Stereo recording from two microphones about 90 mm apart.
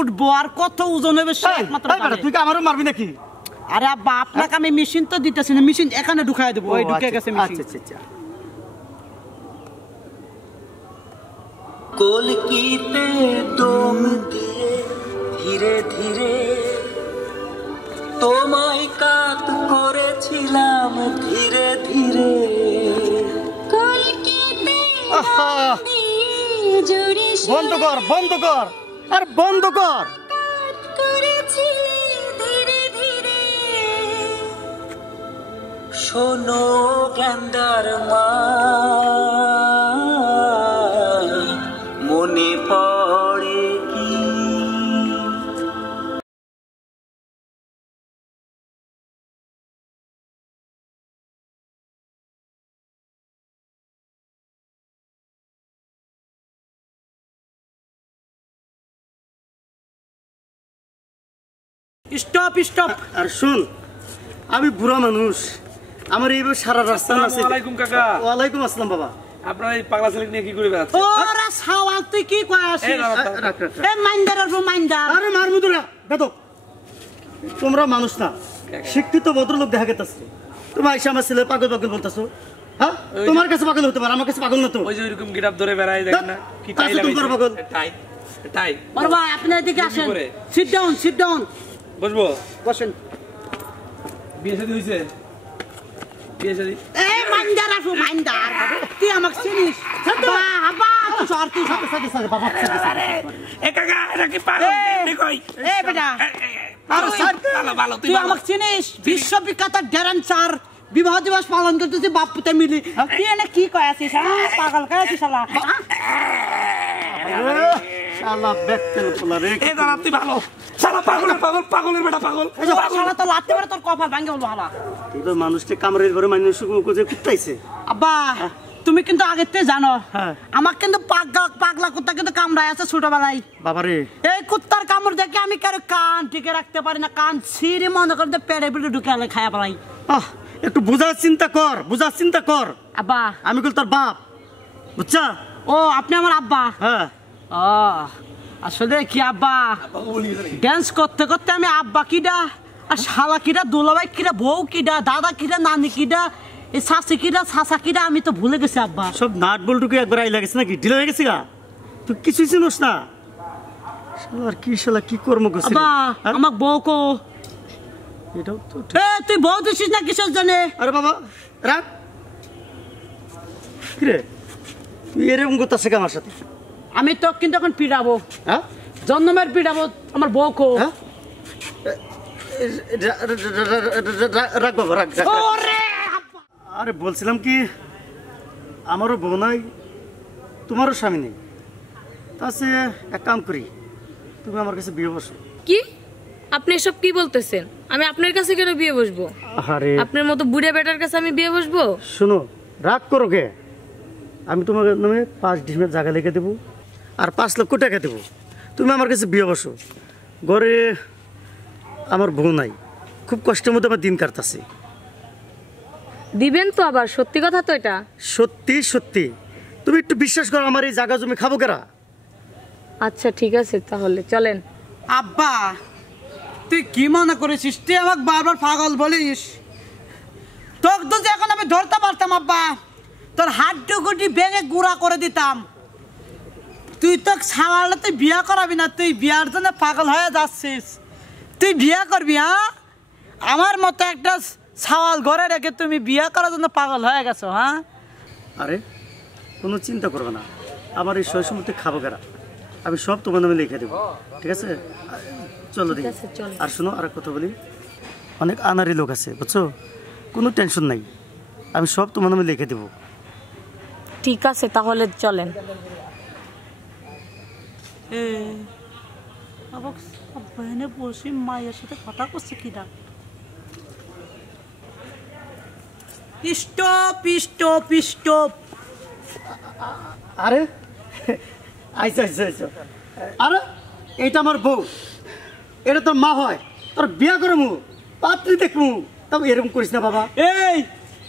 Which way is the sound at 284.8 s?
5° right (ahead or behind).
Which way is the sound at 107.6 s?
15° left (ahead or behind).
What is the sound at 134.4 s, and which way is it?
Speech, 20° left (ahead or behind).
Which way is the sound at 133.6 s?
5° left (ahead or behind).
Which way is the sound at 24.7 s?
40° left (ahead or behind).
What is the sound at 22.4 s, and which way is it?
Music, 40° left (ahead or behind).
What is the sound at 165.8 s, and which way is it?
A man's voice, 10° left (ahead or behind).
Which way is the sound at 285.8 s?
5° left (ahead or behind).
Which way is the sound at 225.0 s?
5° left (ahead or behind).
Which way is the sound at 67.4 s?
15° right (ahead or behind).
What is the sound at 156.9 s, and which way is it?
Speech, 10° left (ahead or behind).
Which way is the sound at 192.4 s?
10° left (ahead or behind).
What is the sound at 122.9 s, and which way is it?
Speech, 10° left (ahead or behind).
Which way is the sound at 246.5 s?
Centre (ahead or behind).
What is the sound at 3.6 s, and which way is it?
A man's voice, 10° left (ahead or behind).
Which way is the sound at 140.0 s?
Centre (ahead or behind).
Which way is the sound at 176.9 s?
15° left (ahead or behind).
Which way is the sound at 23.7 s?
35° left (ahead or behind).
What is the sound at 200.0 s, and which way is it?
A woman's voice, centre (ahead or behind).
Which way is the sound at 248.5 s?
10° left (ahead or behind).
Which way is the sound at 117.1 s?
25° left (ahead or behind).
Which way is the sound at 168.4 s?
Centre (ahead or behind).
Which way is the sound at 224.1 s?
5° right (ahead or behind).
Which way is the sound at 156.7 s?
10° left (ahead or behind).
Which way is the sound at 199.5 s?
20° left (ahead or behind).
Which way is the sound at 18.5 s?
40° left (ahead or behind).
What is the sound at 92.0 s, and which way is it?
A man's voice, 5° right (ahead or behind).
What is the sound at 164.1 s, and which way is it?
Speech, 5° right (ahead or behind).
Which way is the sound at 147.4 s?
15° left (ahead or behind).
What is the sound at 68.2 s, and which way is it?
A man's voice, 5° left (ahead or behind).